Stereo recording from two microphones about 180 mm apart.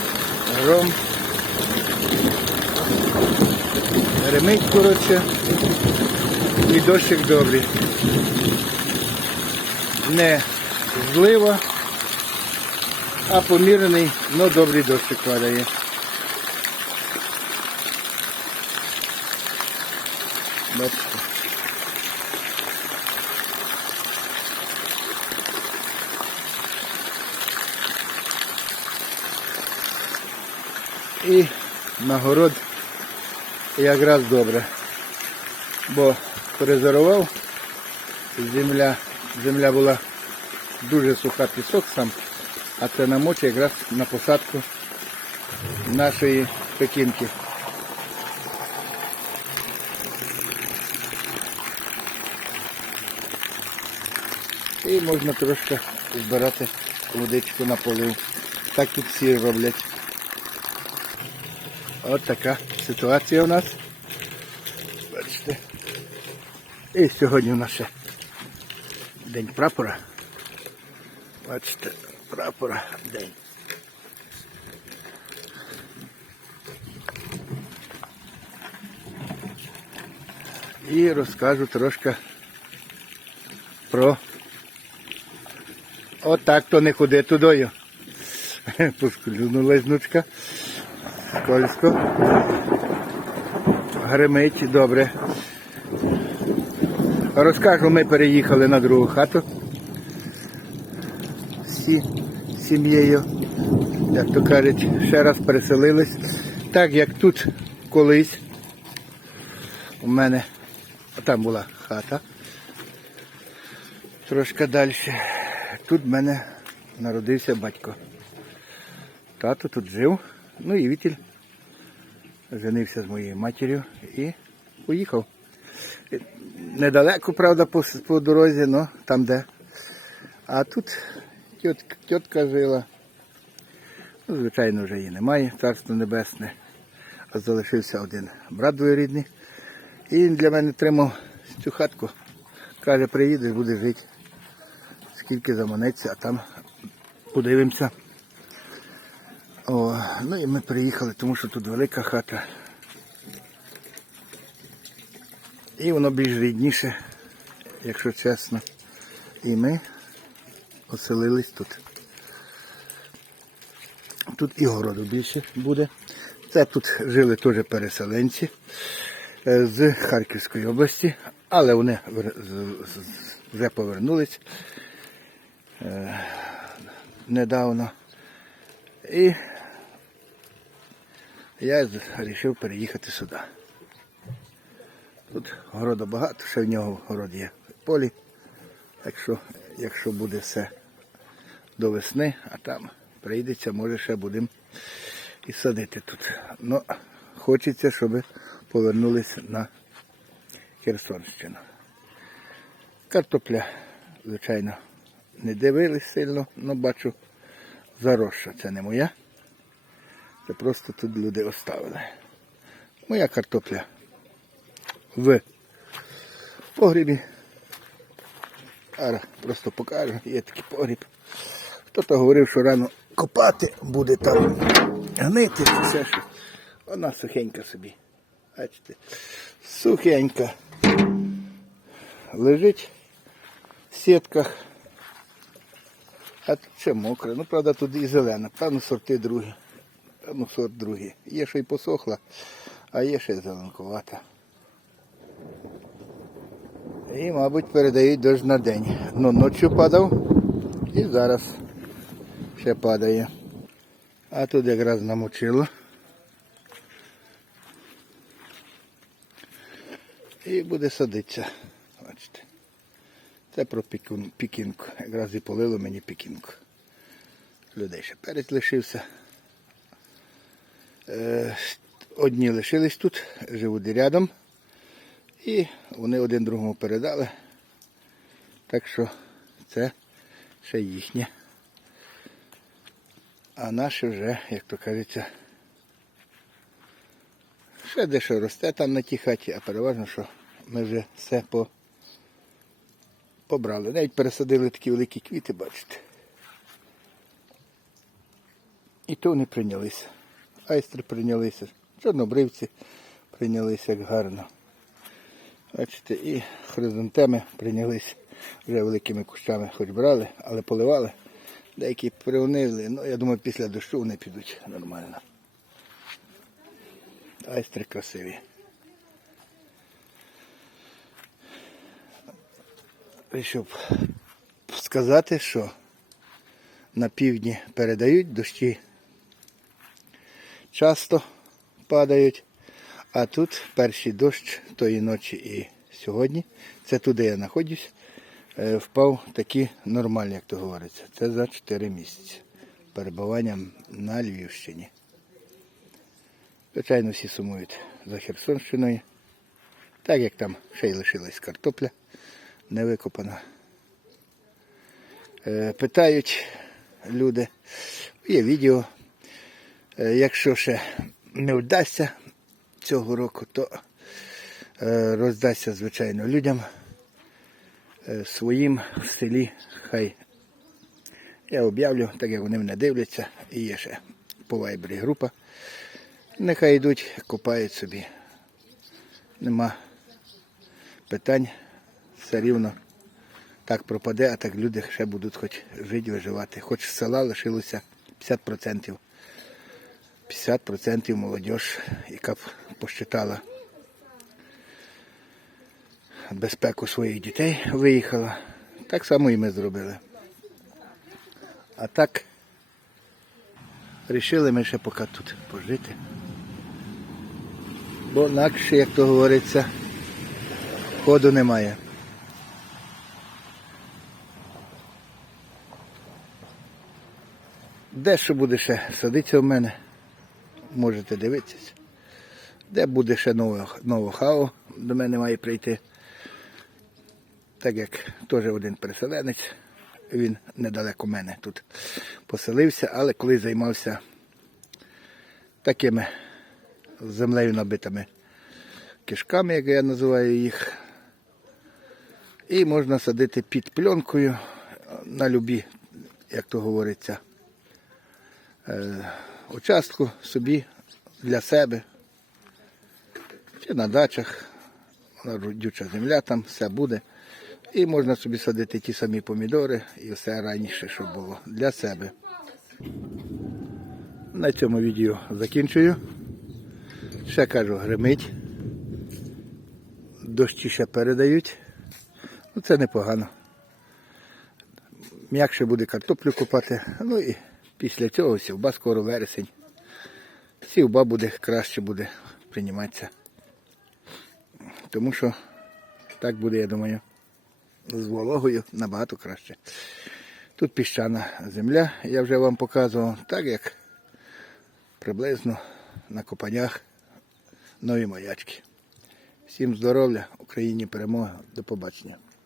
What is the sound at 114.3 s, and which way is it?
Speech, centre (ahead or behind).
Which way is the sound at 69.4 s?
10° right (ahead or behind).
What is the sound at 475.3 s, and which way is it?
Speech, 10° right (ahead or behind).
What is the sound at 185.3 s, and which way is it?
Speech, 10° right (ahead or behind).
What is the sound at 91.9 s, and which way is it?
Speech, centre (ahead or behind).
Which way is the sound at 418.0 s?
10° right (ahead or behind).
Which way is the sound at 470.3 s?
10° right (ahead or behind).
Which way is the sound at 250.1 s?
35° right (ahead or behind).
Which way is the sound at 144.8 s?
20° right (ahead or behind).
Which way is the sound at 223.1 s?
25° right (ahead or behind).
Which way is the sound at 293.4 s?
Centre (ahead or behind).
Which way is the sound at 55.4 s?
Centre (ahead or behind).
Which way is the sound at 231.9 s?
5° left (ahead or behind).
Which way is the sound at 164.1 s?
15° right (ahead or behind).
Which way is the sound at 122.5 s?
10° right (ahead or behind).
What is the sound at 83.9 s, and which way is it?
Speech, centre (ahead or behind).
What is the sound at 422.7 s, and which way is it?
Speech, centre (ahead or behind).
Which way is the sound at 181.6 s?
5° right (ahead or behind).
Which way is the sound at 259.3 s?
Centre (ahead or behind).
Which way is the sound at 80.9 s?
Centre (ahead or behind).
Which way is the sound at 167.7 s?
Centre (ahead or behind).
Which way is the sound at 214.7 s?
10° right (ahead or behind).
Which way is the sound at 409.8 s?
45° left (ahead or behind).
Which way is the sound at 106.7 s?
Centre (ahead or behind).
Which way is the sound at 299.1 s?
10° left (ahead or behind).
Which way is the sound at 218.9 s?
20° right (ahead or behind).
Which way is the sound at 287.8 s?
Centre (ahead or behind).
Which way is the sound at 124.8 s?
5° right (ahead or behind).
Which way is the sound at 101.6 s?
20° right (ahead or behind).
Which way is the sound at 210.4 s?
15° right (ahead or behind).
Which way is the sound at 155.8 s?
10° right (ahead or behind).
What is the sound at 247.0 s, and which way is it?
Speech, 10° left (ahead or behind).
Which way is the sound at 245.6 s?
40° right (ahead or behind).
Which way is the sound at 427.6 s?
5° right (ahead or behind).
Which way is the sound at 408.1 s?
10° left (ahead or behind).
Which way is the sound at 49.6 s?
25° left (ahead or behind).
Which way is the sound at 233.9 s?
10° right (ahead or behind).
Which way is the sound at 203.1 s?
5° right (ahead or behind).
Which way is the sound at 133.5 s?
10° right (ahead or behind).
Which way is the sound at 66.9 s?
10° right (ahead or behind).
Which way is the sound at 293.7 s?
10° right (ahead or behind).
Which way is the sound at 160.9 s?
25° right (ahead or behind).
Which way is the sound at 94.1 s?
10° right (ahead or behind).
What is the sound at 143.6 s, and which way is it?
Speech, 20° right (ahead or behind).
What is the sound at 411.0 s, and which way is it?
Speech, centre (ahead or behind).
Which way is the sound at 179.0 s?
10° right (ahead or behind).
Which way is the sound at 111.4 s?
Centre (ahead or behind).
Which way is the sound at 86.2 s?
10° right (ahead or behind).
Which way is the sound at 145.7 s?
20° right (ahead or behind).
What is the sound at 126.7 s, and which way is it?
Speech, 10° right (ahead or behind).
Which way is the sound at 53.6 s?
15° right (ahead or behind).